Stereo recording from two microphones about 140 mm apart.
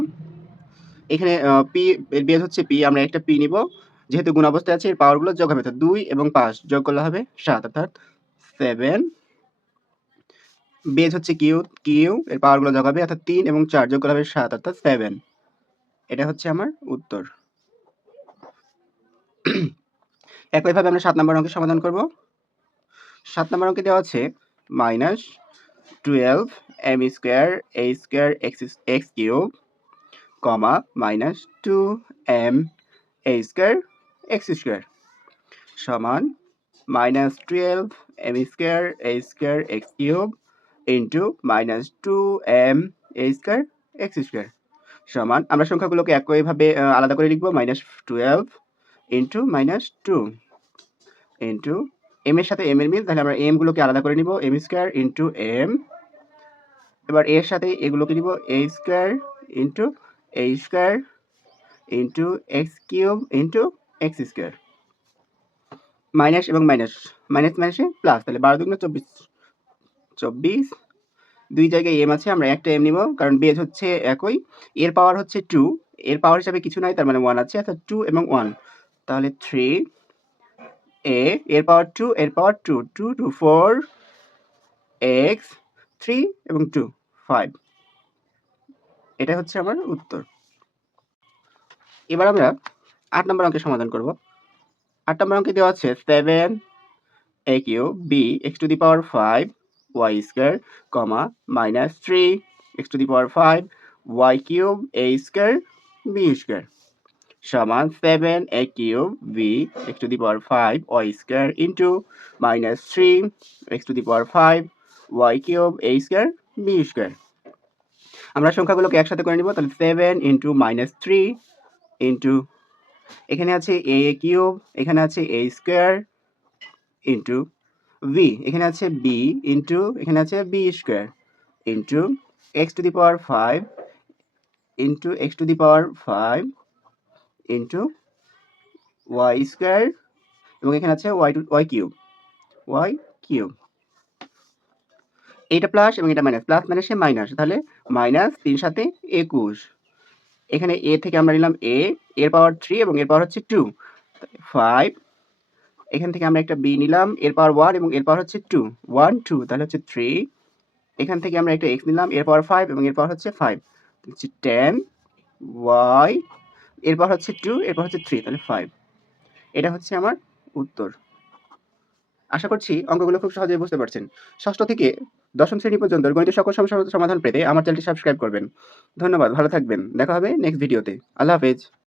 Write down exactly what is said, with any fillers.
এখানে পি এর বেজ হচ্ছে পি, আমরা একটা পি নিব, যেহেতু গুণ অবস্থায় আছে এর পাওয়ারগুলো যোগ হবে, তো দুই এবং পাঁচ যোগ করলে হবে সাত, অর্থাৎ সেভেন। বেজ হচ্ছে কিউ, কিউ এর পাওয়ারগুলো যোগ হবে, অর্থাৎ তিন এবং চার যোগ করলে হবে সাত, অর্থাৎ সেভেন। এটা হচ্ছে আমার উত্তর। একইভাবে আমরা সাত নম্বর অঙ্কের সমাধান করব। সাত নম্বর অঙ্কে দেওয়া আছে minus twelve M square A square x x cube comma minus two M A square x square সমান minus twelve M square A square x cube into minus two M A square x square সমান, আমরা সংখ্যাগুলোকে একইভাবে আলাদা করে লিখব, minus twelve into minus two into M এর সাথে M এর মিল, তাহলে আমরা এম গুলোকে আলাদা করে নিব, এম স্কোয়ার ইন্টু এম। এবার এর সাথে এগুলোকে নিব, এ স্কোয়ার ইন্টু এ square into x cube into x square. Minus এবং মাইনাস, মাইনাস মাইনাসে প্লাস, তাহলে বারো দুগুণ চব্বিশ, চব্বিশ। দুই জায়গায় এম আছে, আমরা একটা এম নিব, কারণ বেজ হচ্ছে একই। এর পাওয়ার হচ্ছে টু, এর পাওয়ার হিসাবে কিছু নাই, তার মানে ওয়ান আছে, অর্থাৎ টু এবং ওয়ান, তাহলে থ্রি। এ এর পাওয়ার টু, এর পাওয়ার two, two two four, x three এবং টু ফাইভ। এটা হচ্ছে আমার উত্তর। এবার আমরা আট নম্বর অঙ্কের সমাধান করব। আট নম্বর অঙ্কে দেওয়া আছে seven A Q B x to the power five Y square comma minus three x to the power five Y cube A square B square সমান seven A cube B x to the power five Y square into minus three x to the power five Y cube A square B square. আমরা সংখ্যাগুলোকে একসাথে করে নিব, তাহলে seven into minus three into এখানে আছে এ cube, এখানে আছে এ square into V, এখানে আছে বি ইন্টু এখানে আছে B square into x to the power five into x to the power five into Y square এবং এখানে আছে Y two Y cube Y cube. এটা প্লাস এবং এটা মাইনাস, প্লাস মাইনাসে মাইনাস, তাহলে মাইনাস তিন সাথে একুশ। এখানে এ থেকে আমরা নিলাম এ, এর পাওয়ার থ্রি এবং এর পাওয়ার হচ্ছে টু, ফাইভ। এখান থেকে আমরা একটা বি নিলাম, এর পাওয়ার ওয়ান এবং এর পাওয়ার হচ্ছে টু, ওয়ান টু, তাহলে হচ্ছে থ্রি। এখান থেকে আমরা একটা এক্স নিলাম, এর পাওয়ার ফাইভ এবং এর পাওয়ার হচ্ছে ফাইভ, হচ্ছে টেন। ওয়াই এর পাওয়ার হচ্ছে টু, এর পাওয়ার হচ্ছে থ্রি, তাহলে ফাইভ। এটা হচ্ছে আমার উত্তর। আশা করছি অঙ্কগুলো খুব সহজেই বুঝতে পারছেন। ষষ্ঠ থেকে দশম শ্রেণী পর্যন্ত গণিতের সকল সমস্যার সমাধান পেতে আমার চ্যানেলটি সাবস্ক্রাইব করবেন। ধন্যবাদ, ভালো থাকবেন, দেখা হবে নেক্সট ভিডিওতে। আল্লাহ হাফেজ।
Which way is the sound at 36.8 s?
10° left (ahead or behind).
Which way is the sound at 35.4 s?
5° left (ahead or behind).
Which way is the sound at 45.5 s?
10° left (ahead or behind).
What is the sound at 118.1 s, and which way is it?
Speech, 5° left (ahead or behind).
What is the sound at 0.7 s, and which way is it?
Speech, 5° left (ahead or behind).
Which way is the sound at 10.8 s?
Centre (ahead or behind).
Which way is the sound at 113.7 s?
15° left (ahead or behind).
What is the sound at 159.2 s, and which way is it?
Speech, 15° left (ahead or behind).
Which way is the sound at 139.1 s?
25° left (ahead or behind).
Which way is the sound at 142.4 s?
25° left (ahead or behind).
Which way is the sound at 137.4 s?
25° left (ahead or behind).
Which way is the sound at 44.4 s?
10° left (ahead or behind).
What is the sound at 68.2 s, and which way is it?
Speech, 15° left (ahead or behind).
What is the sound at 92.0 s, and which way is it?
Speech, 10° left (ahead or behind).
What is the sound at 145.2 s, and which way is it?
Speech, 5° left (ahead or behind).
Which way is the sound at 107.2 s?
5° left (ahead or behind).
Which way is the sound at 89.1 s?
15° left (ahead or behind).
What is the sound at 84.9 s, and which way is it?
Speech, 10° left (ahead or behind).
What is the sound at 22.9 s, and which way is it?
Speech, centre (ahead or behind).